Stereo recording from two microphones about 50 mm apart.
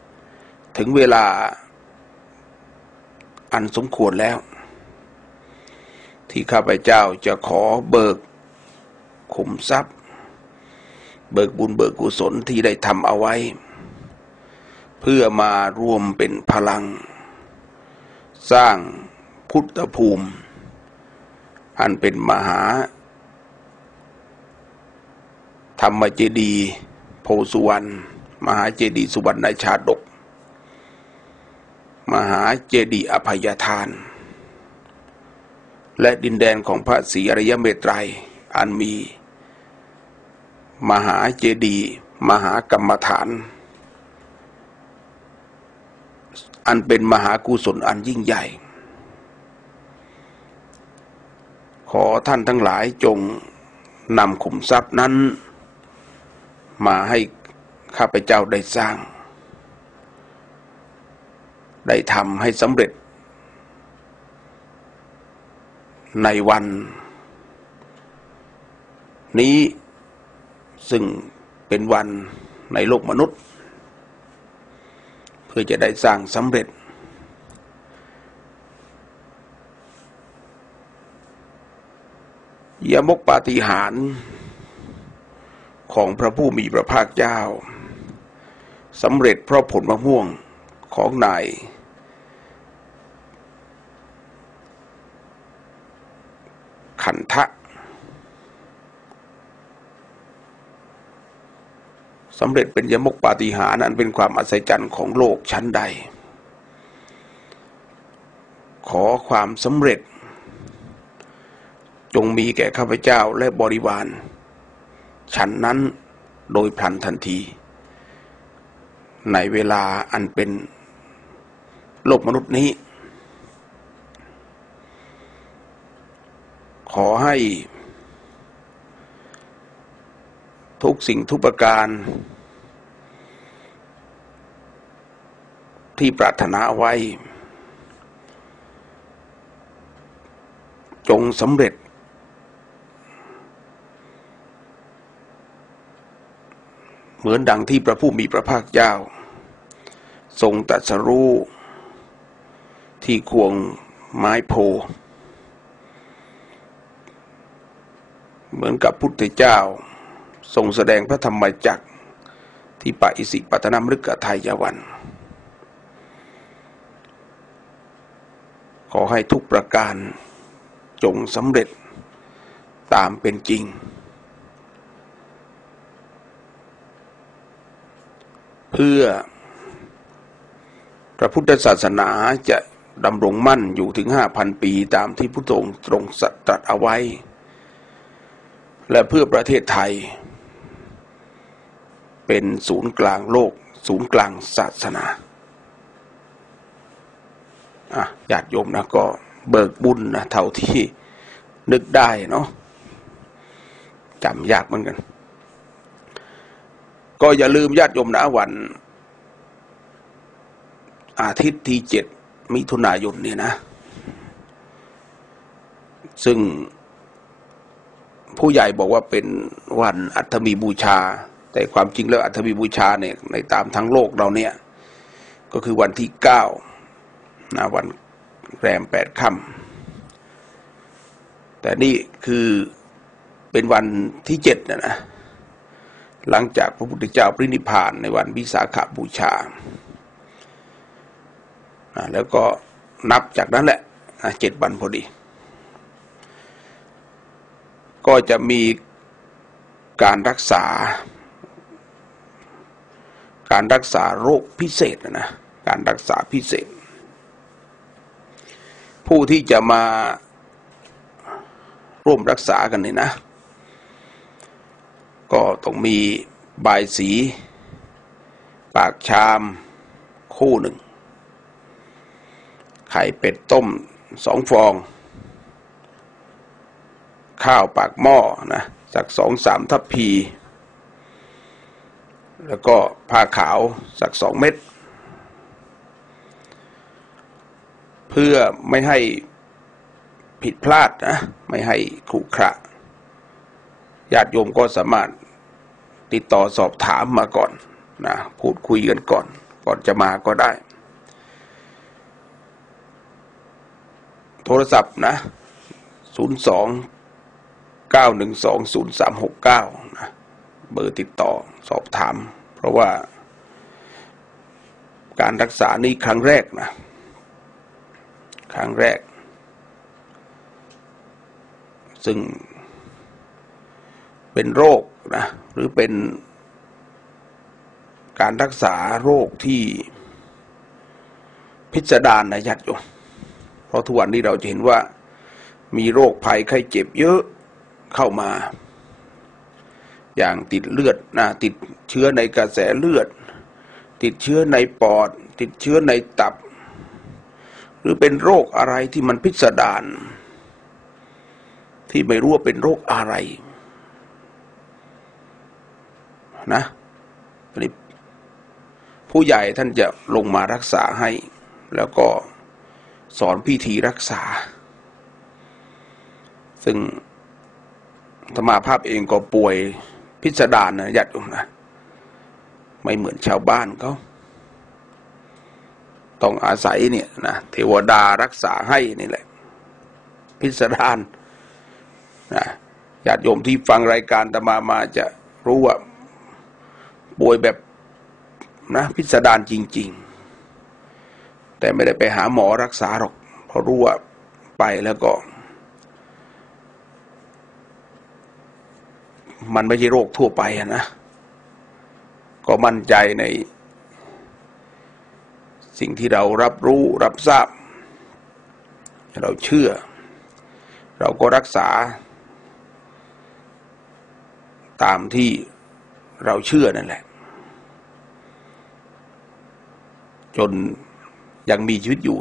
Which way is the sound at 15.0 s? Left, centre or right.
Centre.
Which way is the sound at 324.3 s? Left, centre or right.
Centre.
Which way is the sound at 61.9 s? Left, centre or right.
Centre.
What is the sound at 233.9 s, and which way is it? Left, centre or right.
A man's voice, centre.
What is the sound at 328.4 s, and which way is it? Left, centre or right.
Speech, left.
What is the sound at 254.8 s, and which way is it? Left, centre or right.
Speech, left.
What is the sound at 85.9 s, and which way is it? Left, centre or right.
A man's voice, centre.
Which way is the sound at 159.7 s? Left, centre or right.
Centre.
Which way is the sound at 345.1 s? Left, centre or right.
Centre.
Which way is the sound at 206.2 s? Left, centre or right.
Left.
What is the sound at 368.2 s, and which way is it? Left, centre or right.
A man's voice, left.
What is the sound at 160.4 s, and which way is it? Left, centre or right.
A man's voice, centre.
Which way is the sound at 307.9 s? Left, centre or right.
Left.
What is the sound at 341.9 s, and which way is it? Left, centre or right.
A man's voice, left.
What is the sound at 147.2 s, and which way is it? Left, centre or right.
A man's voice, left.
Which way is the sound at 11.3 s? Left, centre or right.
Centre.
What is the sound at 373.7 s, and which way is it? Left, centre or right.
Speech, centre.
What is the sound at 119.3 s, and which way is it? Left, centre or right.
A man's voice, centre.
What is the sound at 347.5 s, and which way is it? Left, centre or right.
A man's voice, centre.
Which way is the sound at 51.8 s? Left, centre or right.
Centre.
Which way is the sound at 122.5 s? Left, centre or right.
Centre.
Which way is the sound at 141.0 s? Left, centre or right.
Left.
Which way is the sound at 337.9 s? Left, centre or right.
Centre.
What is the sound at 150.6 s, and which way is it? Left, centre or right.
Speech, centre.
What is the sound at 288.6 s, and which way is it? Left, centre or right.
Speech, left.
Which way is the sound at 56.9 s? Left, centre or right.
Centre.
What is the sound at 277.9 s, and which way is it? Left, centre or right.
Speech, centre.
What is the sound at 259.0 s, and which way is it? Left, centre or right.
Speech, centre.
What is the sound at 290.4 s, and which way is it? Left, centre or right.
Speech, left.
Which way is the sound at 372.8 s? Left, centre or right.
Left.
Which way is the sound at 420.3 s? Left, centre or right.
Left.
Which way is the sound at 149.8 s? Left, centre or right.
Centre.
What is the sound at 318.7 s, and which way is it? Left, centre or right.
Speech, centre.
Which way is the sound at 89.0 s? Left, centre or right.
Centre.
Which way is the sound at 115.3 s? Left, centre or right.
Left.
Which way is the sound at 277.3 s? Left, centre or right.
Left.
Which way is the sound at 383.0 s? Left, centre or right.
Left.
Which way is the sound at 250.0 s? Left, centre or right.
Left.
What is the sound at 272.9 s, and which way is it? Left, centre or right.
Speech, centre.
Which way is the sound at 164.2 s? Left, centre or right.
Centre.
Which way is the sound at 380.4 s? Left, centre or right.
Left.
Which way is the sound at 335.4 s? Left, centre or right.
Left.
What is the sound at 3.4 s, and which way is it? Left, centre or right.
Speech, centre.